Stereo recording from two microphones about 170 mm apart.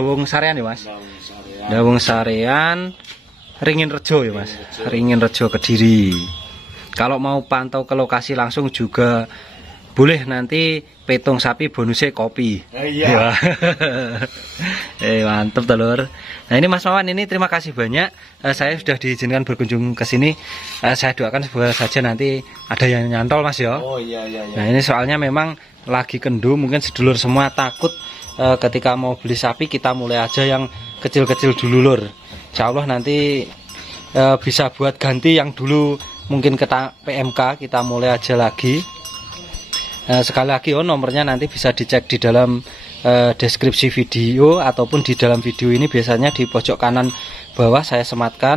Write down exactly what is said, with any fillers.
Dawung Sarean ya Mas? Dawung Sarean. Dawung Sarean, Ringin Rejo ya Mas? Ringin Rejo Kediri. Kalau mau pantau ke lokasi langsung juga boleh, nanti petung sapi bonusnya kopi. Eh, iya. eh mantap telur. Nah ini Mas Mawan, ini terima kasih banyak. Uh, saya sudah diizinkan berkunjung ke sini. Uh, saya doakan semoga saja nanti ada yang nyantol Mas ya. Oh iya iya. iya. Nah ini soalnya memang lagi kendu, mungkin sedulur semua takut uh, ketika mau beli sapi kita mulai aja yang kecil-kecil dulu lur. Insya Allah nanti uh, bisa buat ganti yang dulu mungkin ke P M K, kita mulai aja lagi. Uh, sekali lagi oh nomornya nanti bisa dicek di dalam uh, deskripsi video ataupun di dalam video ini, biasanya di pojok kanan bawah saya sematkan.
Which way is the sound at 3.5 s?
Centre (ahead or behind).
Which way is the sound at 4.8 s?
Centre (ahead or behind).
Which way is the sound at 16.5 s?
Centre (ahead or behind).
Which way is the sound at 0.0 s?
15° right (ahead or behind).